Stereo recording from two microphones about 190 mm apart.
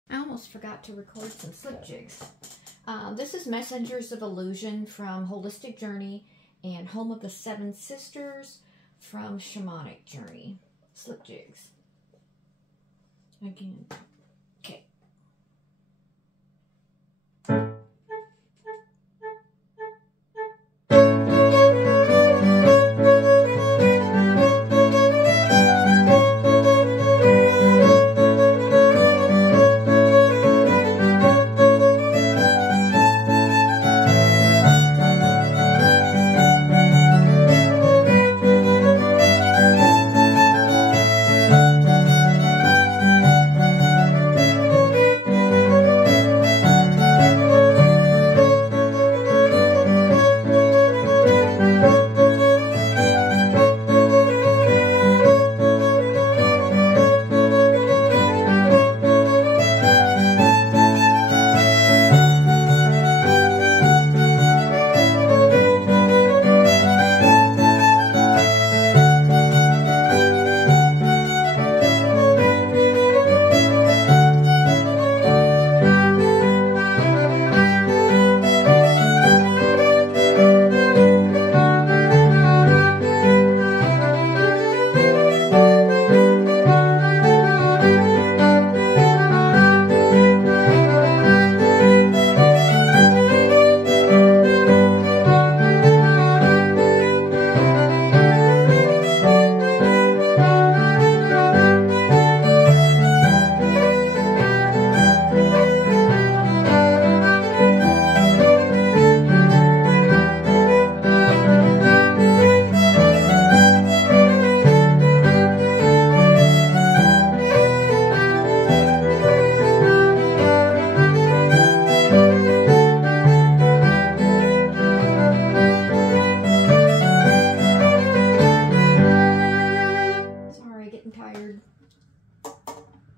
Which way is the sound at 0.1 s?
50° left (ahead or behind).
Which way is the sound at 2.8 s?
25° left (ahead or behind).